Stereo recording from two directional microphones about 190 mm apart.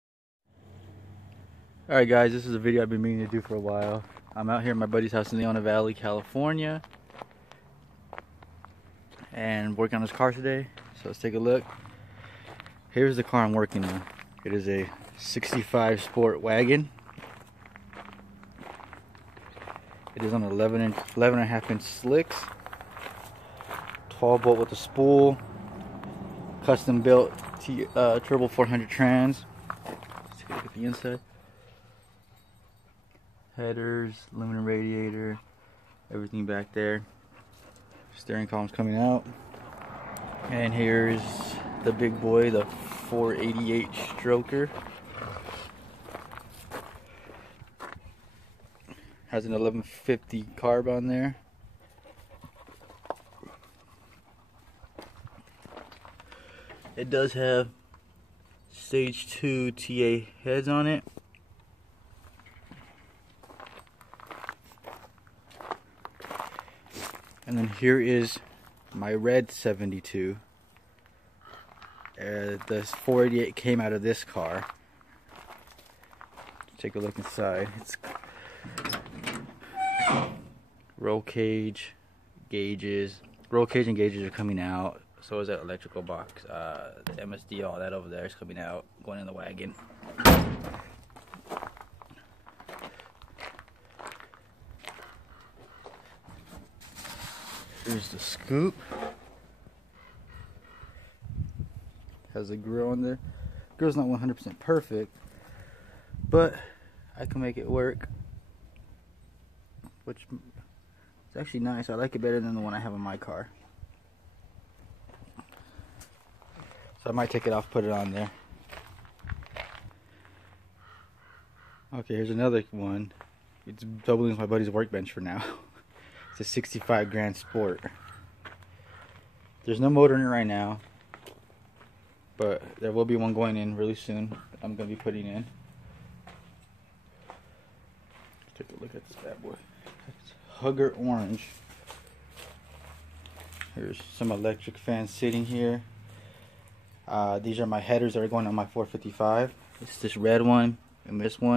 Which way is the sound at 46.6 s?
Centre (ahead or behind).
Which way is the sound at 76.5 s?
Centre (ahead or behind).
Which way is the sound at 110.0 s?
10° left (ahead or behind).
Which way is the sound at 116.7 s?
10° left (ahead or behind).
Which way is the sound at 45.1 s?
25° left (ahead or behind).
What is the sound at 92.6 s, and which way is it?
Walk, 5° left (ahead or behind).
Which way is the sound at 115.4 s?
25° left (ahead or behind).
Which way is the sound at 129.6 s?
5° left (ahead or behind).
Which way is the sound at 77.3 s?
15° right (ahead or behind).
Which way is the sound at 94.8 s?
Centre (ahead or behind).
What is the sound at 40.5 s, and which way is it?
Speech, centre (ahead or behind).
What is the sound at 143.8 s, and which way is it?
Speech, centre (ahead or behind).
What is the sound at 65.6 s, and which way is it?
Walk, 10° left (ahead or behind).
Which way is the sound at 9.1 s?
Centre (ahead or behind).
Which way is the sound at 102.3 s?
20° left (ahead or behind).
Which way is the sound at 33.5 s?
15° left (ahead or behind).